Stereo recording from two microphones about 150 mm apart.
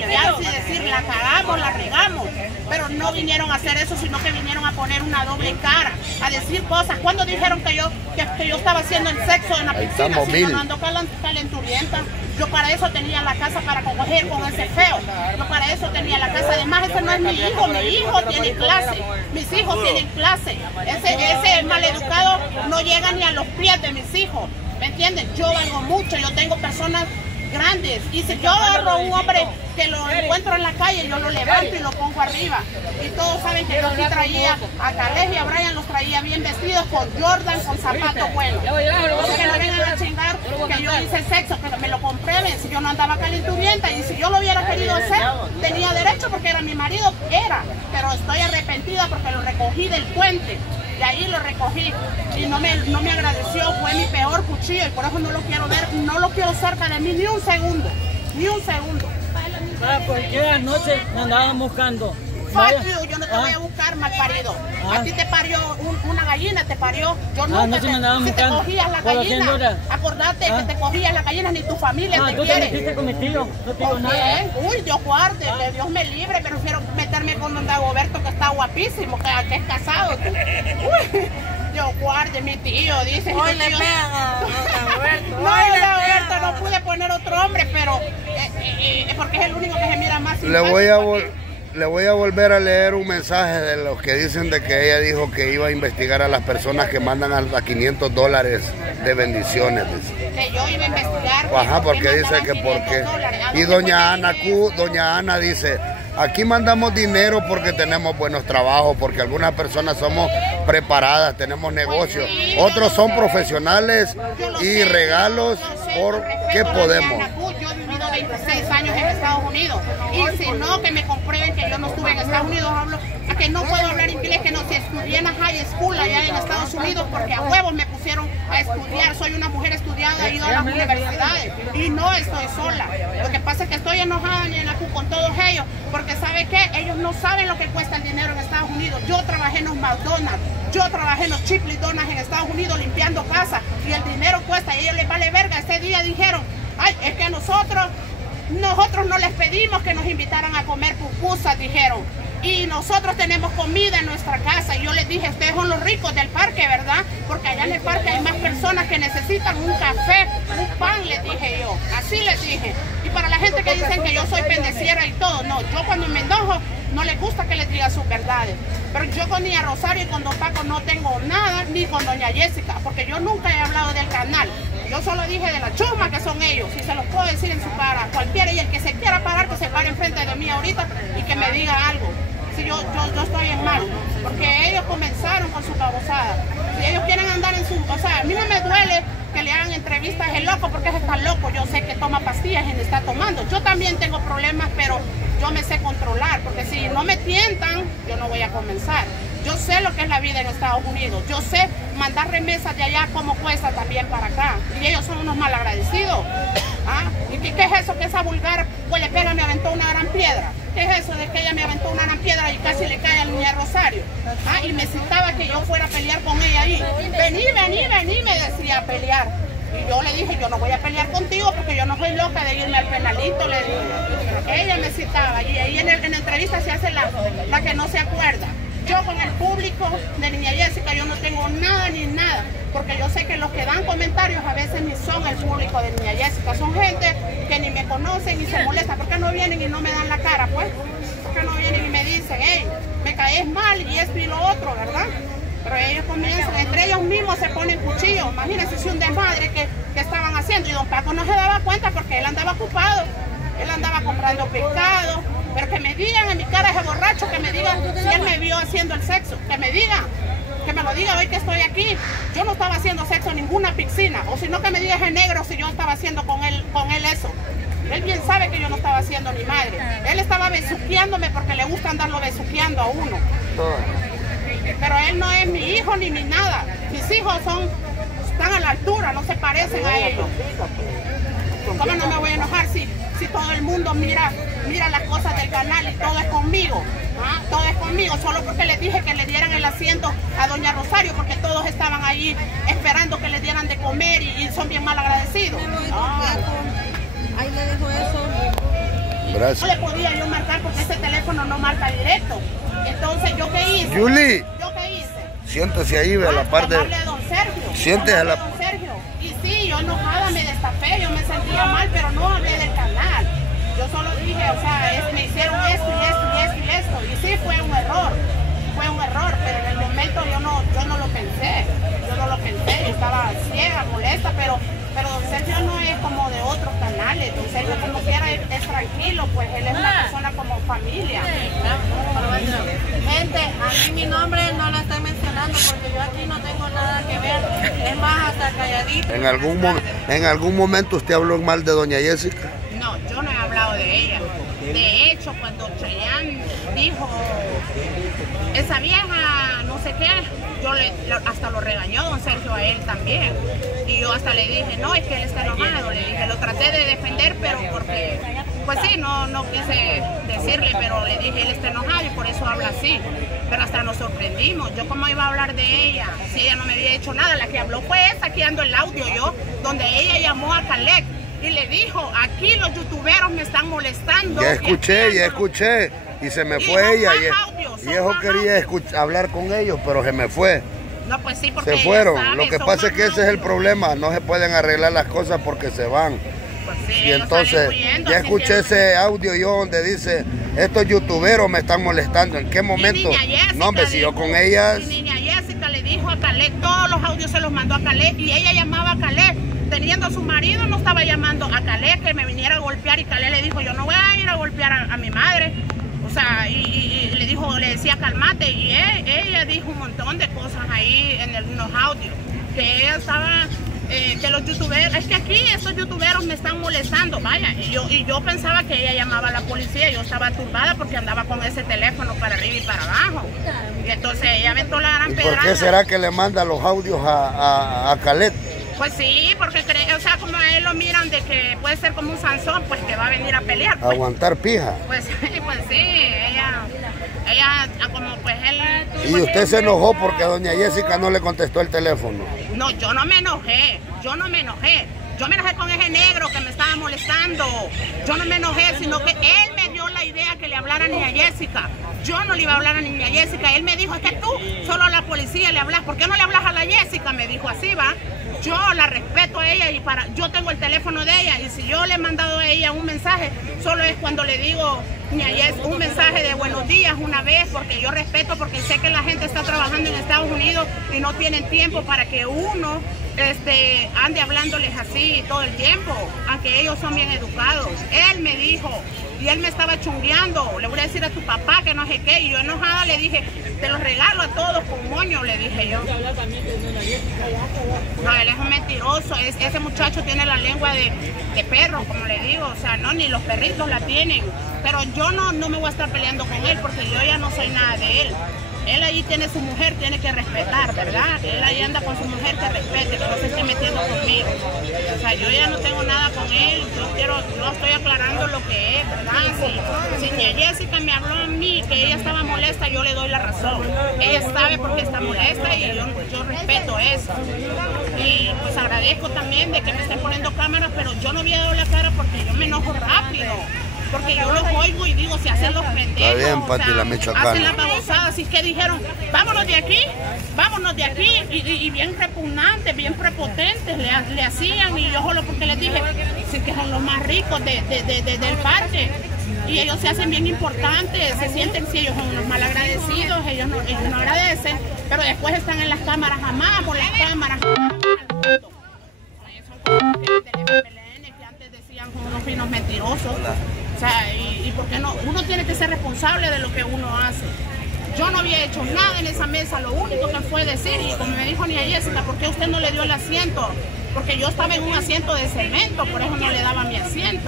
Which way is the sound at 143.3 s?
15° right (ahead or behind).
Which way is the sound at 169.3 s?
10° right (ahead or behind).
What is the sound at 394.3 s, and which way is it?
Speech, 10° left (ahead or behind).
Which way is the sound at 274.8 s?
10° right (ahead or behind).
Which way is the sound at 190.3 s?
5° right (ahead or behind).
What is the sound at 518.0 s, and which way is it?
Speech, 45° left (ahead or behind).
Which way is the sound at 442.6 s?
20° left (ahead or behind).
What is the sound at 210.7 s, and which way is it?
A woman's voice, 40° right (ahead or behind).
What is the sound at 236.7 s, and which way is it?
Vehicle, 15° right (ahead or behind).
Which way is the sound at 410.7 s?
25° left (ahead or behind).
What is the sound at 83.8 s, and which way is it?
Speech, 10° left (ahead or behind).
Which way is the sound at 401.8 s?
20° left (ahead or behind).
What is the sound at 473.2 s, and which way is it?
Speech, 15° left (ahead or behind).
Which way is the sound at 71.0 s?
30° right (ahead or behind).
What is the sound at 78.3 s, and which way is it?
Speech, 10° right (ahead or behind).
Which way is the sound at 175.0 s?
15° right (ahead or behind).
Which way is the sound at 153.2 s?
Centre (ahead or behind).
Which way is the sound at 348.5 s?
20° left (ahead or behind).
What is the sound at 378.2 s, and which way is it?
Speech, 15° left (ahead or behind).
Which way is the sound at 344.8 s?
25° left (ahead or behind).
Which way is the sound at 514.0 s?
40° left (ahead or behind).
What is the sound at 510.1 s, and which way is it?
Speech, 50° left (ahead or behind).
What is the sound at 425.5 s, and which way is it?
A man's voice, 15° left (ahead or behind).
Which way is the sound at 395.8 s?
25° left (ahead or behind).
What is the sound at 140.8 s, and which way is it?
Speech, 15° right (ahead or behind).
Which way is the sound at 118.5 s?
10° right (ahead or behind).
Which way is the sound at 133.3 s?
10° right (ahead or behind).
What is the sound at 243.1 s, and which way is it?
Speech, 15° right (ahead or behind).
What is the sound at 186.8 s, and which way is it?
A woman's voice, 10° right (ahead or behind).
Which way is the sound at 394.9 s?
20° left (ahead or behind).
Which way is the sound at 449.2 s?
20° left (ahead or behind).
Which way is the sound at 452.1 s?
20° left (ahead or behind).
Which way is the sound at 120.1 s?
10° right (ahead or behind).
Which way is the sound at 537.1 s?
40° left (ahead or behind).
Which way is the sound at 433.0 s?
20° left (ahead or behind).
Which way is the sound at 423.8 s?
25° left (ahead or behind).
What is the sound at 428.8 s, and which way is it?
A man's voice, 25° left (ahead or behind).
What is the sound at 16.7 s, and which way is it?
Speech, centre (ahead or behind).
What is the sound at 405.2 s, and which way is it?
Speech, 20° left (ahead or behind).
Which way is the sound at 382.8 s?
Centre (ahead or behind).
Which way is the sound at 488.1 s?
20° left (ahead or behind).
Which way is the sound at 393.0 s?
25° left (ahead or behind).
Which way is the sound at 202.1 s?
Centre (ahead or behind).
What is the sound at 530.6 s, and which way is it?
Speech, 45° left (ahead or behind).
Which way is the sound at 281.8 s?
10° right (ahead or behind).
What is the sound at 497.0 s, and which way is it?
Speech, 50° left (ahead or behind).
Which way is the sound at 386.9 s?
20° left (ahead or behind).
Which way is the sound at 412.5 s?
20° left (ahead or behind).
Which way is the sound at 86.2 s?
15° right (ahead or behind).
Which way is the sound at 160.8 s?
5° right (ahead or behind).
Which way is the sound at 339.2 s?
5° left (ahead or behind).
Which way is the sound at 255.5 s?
10° right (ahead or behind).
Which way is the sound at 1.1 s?
5° right (ahead or behind).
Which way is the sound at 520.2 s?
40° left (ahead or behind).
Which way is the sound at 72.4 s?
30° right (ahead or behind).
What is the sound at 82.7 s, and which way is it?
Speech, 10° right (ahead or behind).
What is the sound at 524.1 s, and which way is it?
Speech, 40° left (ahead or behind).